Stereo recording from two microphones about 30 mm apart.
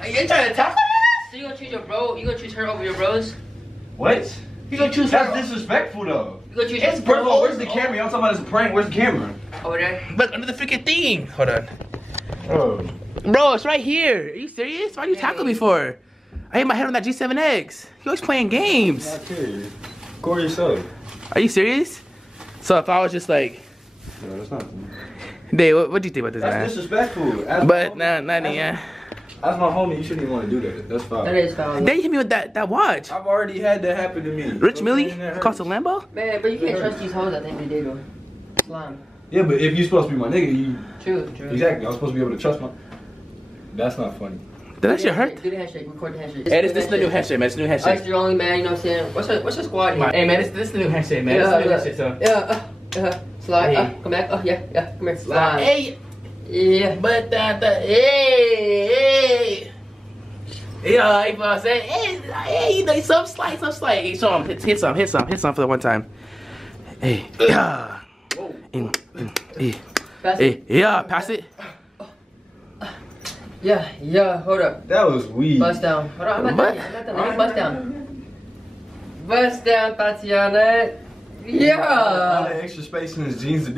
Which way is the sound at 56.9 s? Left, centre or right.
Centre.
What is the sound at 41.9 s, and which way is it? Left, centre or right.
Speech, centre.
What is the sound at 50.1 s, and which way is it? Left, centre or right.
Speech, centre.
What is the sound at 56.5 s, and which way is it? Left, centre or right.
Speech, centre.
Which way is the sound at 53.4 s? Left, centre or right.
Centre.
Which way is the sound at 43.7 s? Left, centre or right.
Centre.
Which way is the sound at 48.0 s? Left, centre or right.
Centre.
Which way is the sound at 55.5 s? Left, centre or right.
Centre.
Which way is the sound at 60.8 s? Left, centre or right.
Centre.